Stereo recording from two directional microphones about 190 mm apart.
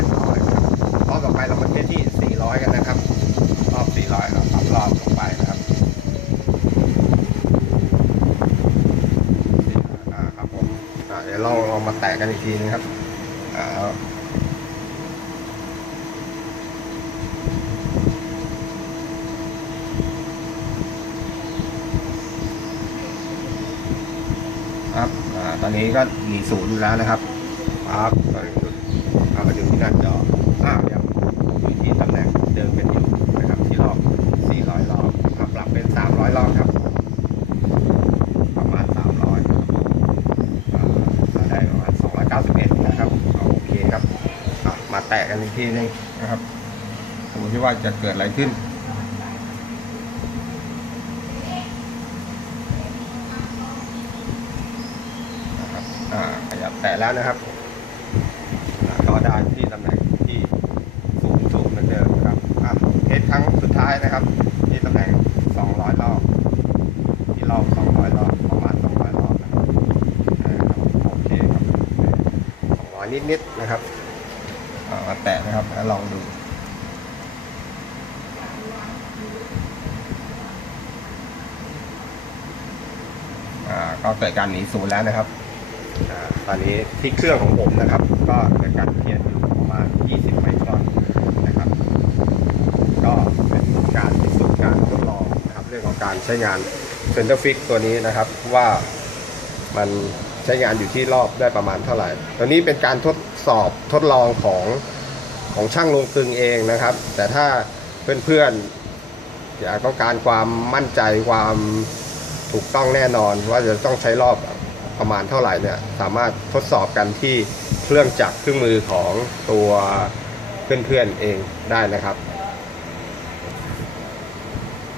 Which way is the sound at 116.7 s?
15° left (ahead or behind).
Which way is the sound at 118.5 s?
5° left (ahead or behind).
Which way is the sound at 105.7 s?
20° left (ahead or behind).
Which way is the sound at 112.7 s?
15° left (ahead or behind).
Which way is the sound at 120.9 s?
10° right (ahead or behind).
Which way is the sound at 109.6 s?
15° left (ahead or behind).